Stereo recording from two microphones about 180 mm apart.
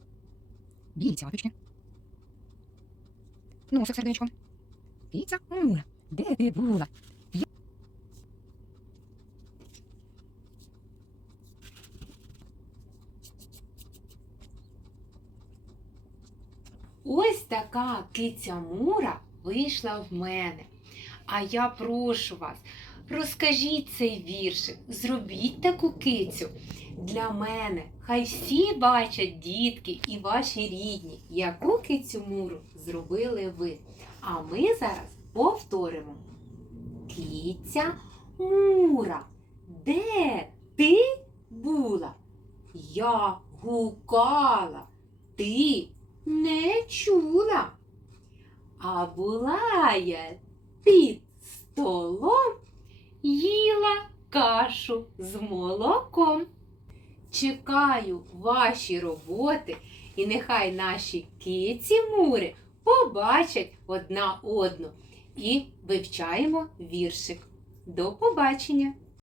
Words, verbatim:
Бійця лапочки. Носик сердечком. Бійця. Ура. Де ти була? Я... Ось така киця Мура вийшла в мене. А я прошу вас, розкажіть цей віршик, зробіть таку кицю для мене. Хай всі бачать, дітки і ваші рідні, яку кицю Муру зробили ви. А ми зараз повторимо. Киця Мура, де ти була? Я гукала, ти не чула. А була я під столом, їла кашу з молоком. Чекаю ваші роботи, і нехай наші киці Мури побачать одна одну. І вивчаємо віршик. До побачення!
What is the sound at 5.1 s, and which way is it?
Speech, 25° left (ahead or behind).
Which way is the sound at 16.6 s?
20° left (ahead or behind).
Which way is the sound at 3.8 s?
5° left (ahead or behind).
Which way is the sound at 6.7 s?
20° left (ahead or behind).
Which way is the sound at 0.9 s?
15° left (ahead or behind).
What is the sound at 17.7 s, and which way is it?
Speech, 15° left (ahead or behind).